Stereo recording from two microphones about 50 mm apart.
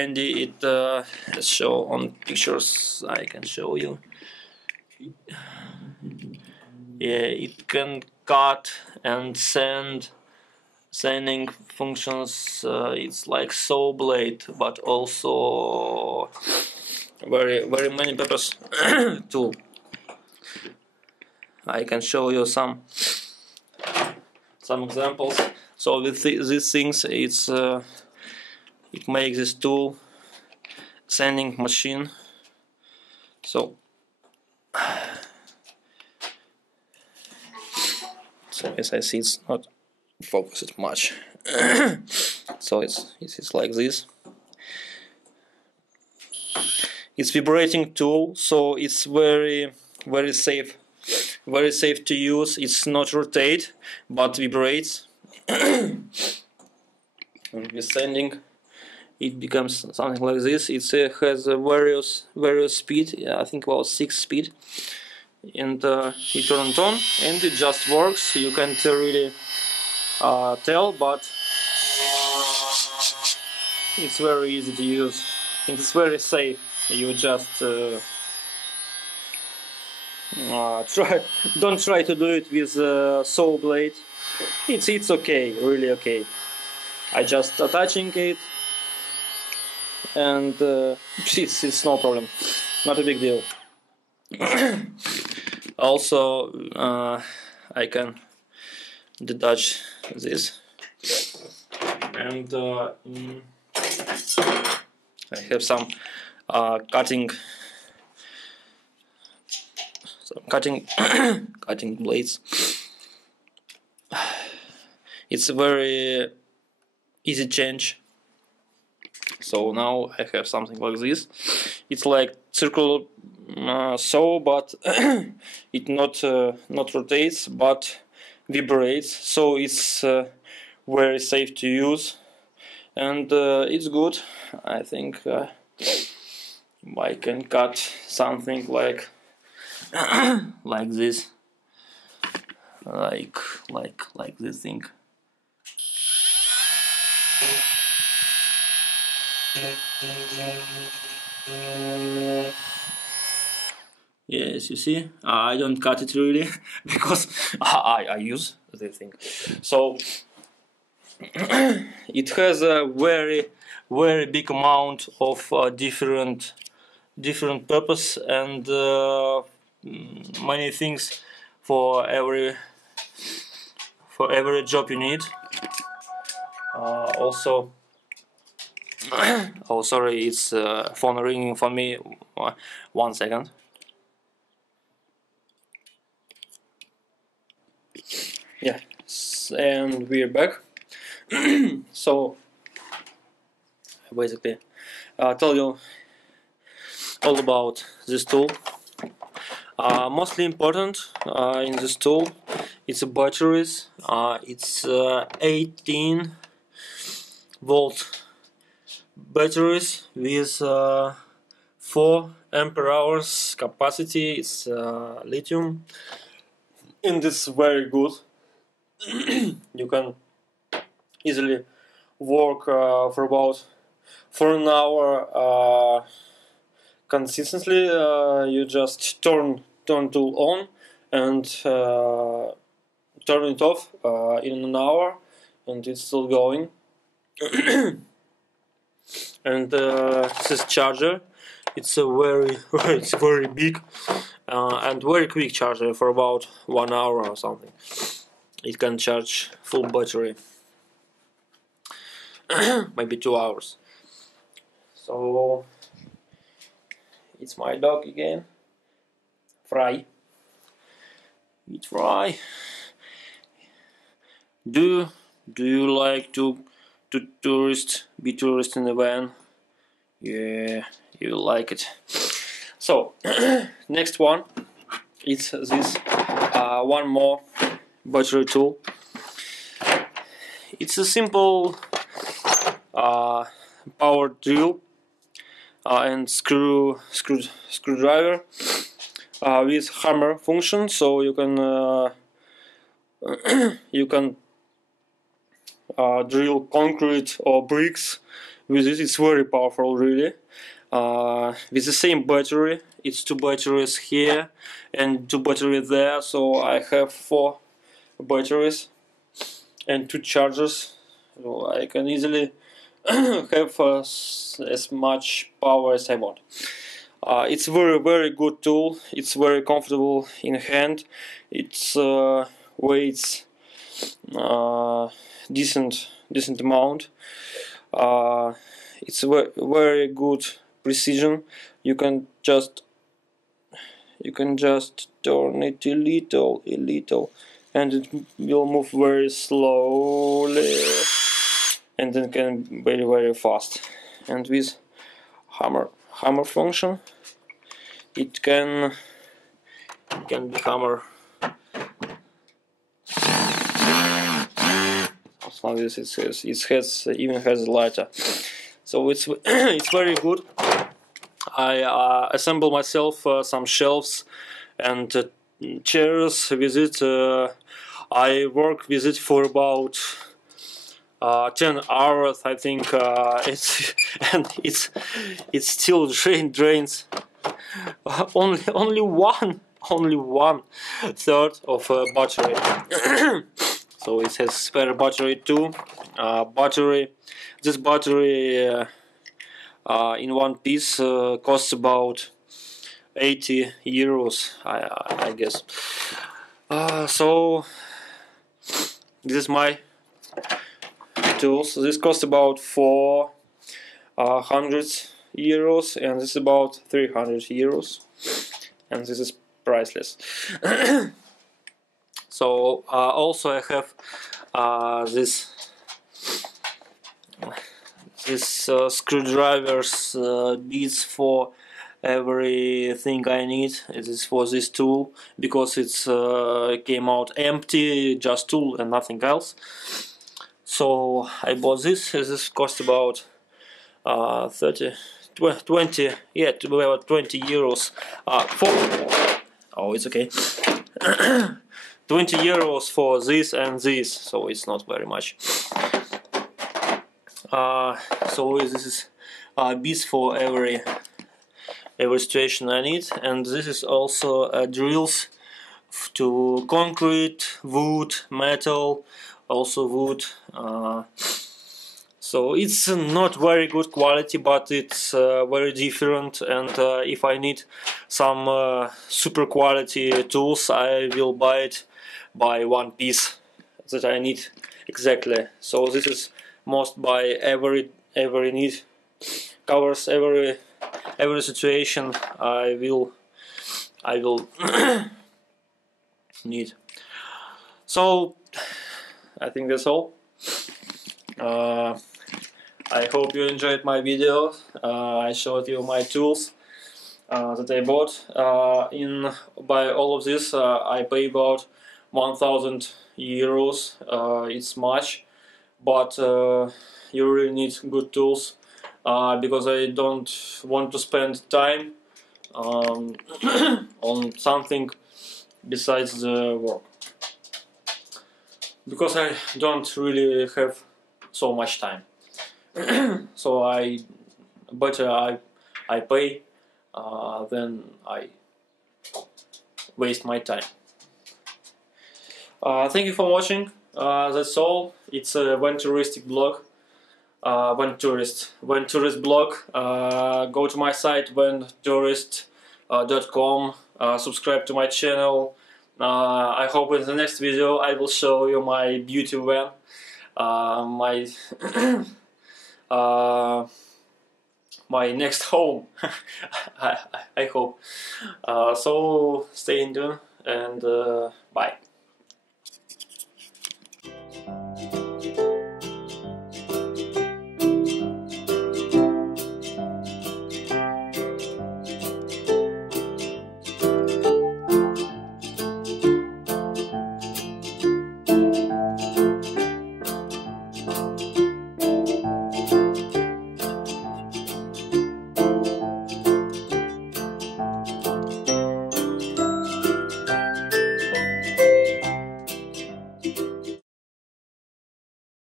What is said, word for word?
and it uh, show on pictures. I can show you. Yeah, it can cut and send sending functions. Uh, it's like saw blade, but also very very many purpose tool. I can show you some some examples. So with th these things, it's uh, it makes this tool sending machine. So, so as I see, it's not focused much. So it's it's like this. It's vibrating tool, so it's very very safe, very safe to use. It's not rotate, but vibrates. And with sending, it becomes something like this. It uh, has a various various speed. I think about six speed, and uh, you turn it on, and it just works. You can't really uh, tell, but it's very easy to use. It's very safe. You just uh, uh, try. Don't try to do it with uh, saw blade. It's it's okay, really okay. I just attaching it, and uh, it's it's no problem, not a big deal. Also, uh, I can detach this, and uh, I have some uh, cutting, some cutting, cutting blades. It's a very easy change. So now I have something like this. It's like circular uh, saw, but it not uh, not rotates, but vibrates. So it's uh, very safe to use, and uh, it's good. I think uh, I can cut something like like this, like like like this thing. Yes, you see, I don't cut it really because I, I use the thing. So it has a very very big amount of uh, different different purpose and uh, many things for every for every job you need. Uh, also, oh sorry, it's uh, phone ringing for me. Uh, one second. Yeah, and we're back. So basically, I'll tell you all about this tool. Uh, mostly important uh, in this tool, it's batteries. Uh, it's uh, eighteen volt batteries with uh, four ampere hours capacity. It's uh, lithium, and it's very good. You can easily work uh, for about for an hour uh, consistently. Uh, you just turn turn tool on and uh, turn it off uh, in an hour, and it's still going. And uh, this charger, it's a very it's very big uh, and very quick charger. For about one hour or something, it can charge full battery. Maybe two hours. So it's my dog again. Fry. Eat Fry. Do do you like to to tourist be tourist in the van? Yeah, you like it. So next one, it's this uh, one more battery tool. It's a simple uh, power drill uh, and screw screw screwdriver uh, with hammer function, so you can uh, you can uh, drill concrete or bricks with it. It's very powerful, really. Uh, with the same battery, it's two batteries here and two batteries there, so I have four batteries and two chargers, so I can easily have uh, as much power as I want. Uh, it's a very very good tool. It's very comfortable in hand. It's uh, weighs uh, decent decent amount. Uh, it's very very good precision. You can just you can just turn it a little a little and it will move very slowly, and then can very very fast. And with hammer hammer function, it can it can be hammer as long as it has it has even has a lighter. So it's it's very good. I uh, assemble myself uh, some shelves and uh, chairs with it. Uh, I work with it for about uh, ten hours, I think. Uh, it's and it's it still drain, drains only only one only one third of a battery. So it has spare battery too. Uh, battery. This battery uh, uh, in one piece uh, costs about eighty euros, I, I guess. Uh, so this is my tools. This costs about four uh, hundred euros, and this is about three hundred euros, and this is priceless. So uh, also I have uh, this this uh, screwdrivers uh, bits for everything I need. It is for this tool because it's uh, came out empty, just tool and nothing else. So I bought this. This cost about uh, thirty, twenty, yeah, about twenty euros. Uh, for oh, it's okay. twenty euros for this and this, so it's not very much. Uh, so this is uh, bits for every every situation I need, and this is also uh, drills to concrete, wood, metal, also wood. Uh, so it's not very good quality, but it's uh, very different. And uh, if I need some uh, super quality tools, I will buy it by one piece that I need exactly. So this is most by every every need, covers every every situation I will I will need. So I think that's all. uh, I hope you enjoyed my video. uh, I showed you my tools uh, that I bought. Uh, in by all of this uh, I pay about one thousand euros. Uh, it's much, but uh, you really need good tools, uh, because I don't want to spend time um, on something besides the work, because I don't really have so much time. So I better I I pay uh, than I waste my time. Uh, thank you for watching. Uh, that's all. It's a Venturistic blog. Uh, Venturist. Venturist blog. Uh, go to my site venturist dot com. Uh, subscribe to my channel. Uh, I hope in the next video I will show you my beauty van. Uh, my uh, my next home. I, I hope. Uh, so stay in tune and uh, bye.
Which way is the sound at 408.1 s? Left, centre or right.
Centre.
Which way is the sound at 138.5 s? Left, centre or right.
Right.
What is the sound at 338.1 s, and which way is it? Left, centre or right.
Speech, centre.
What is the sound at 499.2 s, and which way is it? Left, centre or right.
Speech, centre.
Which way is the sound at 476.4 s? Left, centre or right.
Centre.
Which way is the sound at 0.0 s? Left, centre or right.
Centre.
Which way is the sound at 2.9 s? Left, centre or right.
Centre.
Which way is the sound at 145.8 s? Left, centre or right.
Right.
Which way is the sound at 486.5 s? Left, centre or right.
Centre.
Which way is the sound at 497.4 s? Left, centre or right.
Centre.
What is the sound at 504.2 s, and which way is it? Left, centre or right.
Speech, centre.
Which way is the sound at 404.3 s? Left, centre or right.
Centre.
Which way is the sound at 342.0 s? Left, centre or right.
Centre.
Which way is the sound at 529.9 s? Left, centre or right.
Centre.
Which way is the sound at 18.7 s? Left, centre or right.
Centre.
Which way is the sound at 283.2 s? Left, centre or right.
Centre.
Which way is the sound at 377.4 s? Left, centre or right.
Centre.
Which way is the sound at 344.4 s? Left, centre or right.
Centre.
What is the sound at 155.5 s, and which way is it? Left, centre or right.
Speech, right.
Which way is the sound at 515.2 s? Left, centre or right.
Centre.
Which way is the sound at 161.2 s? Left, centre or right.
Centre.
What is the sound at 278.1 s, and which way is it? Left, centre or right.
Speech, centre.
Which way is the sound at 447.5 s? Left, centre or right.
Centre.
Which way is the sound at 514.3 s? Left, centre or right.
Centre.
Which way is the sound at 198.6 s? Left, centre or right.
Centre.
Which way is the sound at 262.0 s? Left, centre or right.
Centre.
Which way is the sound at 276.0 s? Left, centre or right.
Left.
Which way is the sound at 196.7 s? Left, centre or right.
Centre.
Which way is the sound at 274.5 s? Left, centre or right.
Right.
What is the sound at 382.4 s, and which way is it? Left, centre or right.
Speech, centre.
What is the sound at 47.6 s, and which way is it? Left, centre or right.
Speech, centre.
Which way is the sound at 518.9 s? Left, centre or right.
Centre.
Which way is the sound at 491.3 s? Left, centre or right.
Centre.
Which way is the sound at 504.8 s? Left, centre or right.
Centre.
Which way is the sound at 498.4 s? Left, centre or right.
Centre.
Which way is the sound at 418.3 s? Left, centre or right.
Centre.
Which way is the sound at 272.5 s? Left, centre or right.
Centre.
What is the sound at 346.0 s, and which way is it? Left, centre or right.
Speech, centre.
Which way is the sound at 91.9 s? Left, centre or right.
Right.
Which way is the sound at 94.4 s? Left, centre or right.
Centre.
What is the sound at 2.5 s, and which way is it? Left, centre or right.
Speech, right.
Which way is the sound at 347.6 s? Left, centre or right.
Centre.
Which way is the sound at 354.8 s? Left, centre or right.
Centre.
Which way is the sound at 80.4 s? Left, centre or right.
Right.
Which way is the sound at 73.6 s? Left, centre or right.
Right.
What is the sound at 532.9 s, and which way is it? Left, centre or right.
Speech, centre.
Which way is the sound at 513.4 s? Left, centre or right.
Centre.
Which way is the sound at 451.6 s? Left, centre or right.
Centre.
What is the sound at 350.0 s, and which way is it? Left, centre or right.
Speech, centre.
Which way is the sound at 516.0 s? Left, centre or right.
Centre.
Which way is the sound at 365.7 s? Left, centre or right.
Left.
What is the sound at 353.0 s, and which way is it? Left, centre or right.
Chainsaw, left.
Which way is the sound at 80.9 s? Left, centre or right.
Centre.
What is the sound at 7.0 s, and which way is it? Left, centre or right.
Speech, centre.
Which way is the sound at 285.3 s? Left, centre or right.
Centre.